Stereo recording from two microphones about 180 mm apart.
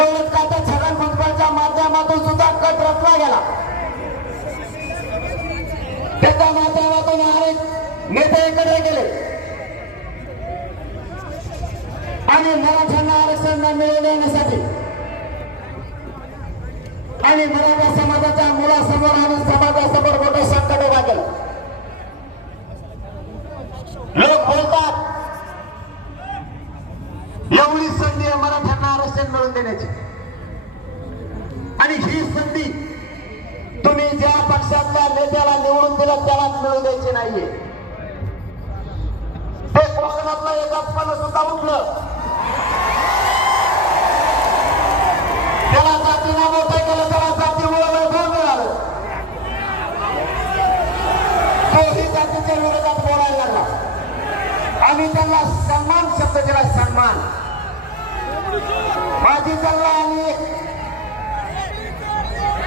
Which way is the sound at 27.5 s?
45° left (ahead or behind).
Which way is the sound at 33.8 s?
60° left (ahead or behind).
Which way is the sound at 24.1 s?
35° right (ahead or behind).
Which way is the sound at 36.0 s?
30° left (ahead or behind).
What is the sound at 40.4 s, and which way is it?
Music, 5° left (ahead or behind).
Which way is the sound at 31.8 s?
60° left (ahead or behind).